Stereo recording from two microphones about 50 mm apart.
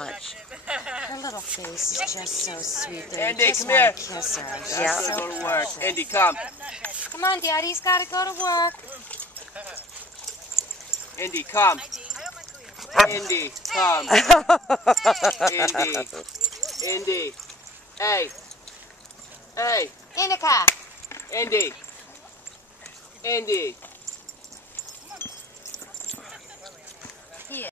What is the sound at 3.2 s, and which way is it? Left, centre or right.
Speech, left.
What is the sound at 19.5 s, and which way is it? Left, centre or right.
Chop, left.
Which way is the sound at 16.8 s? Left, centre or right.
Left.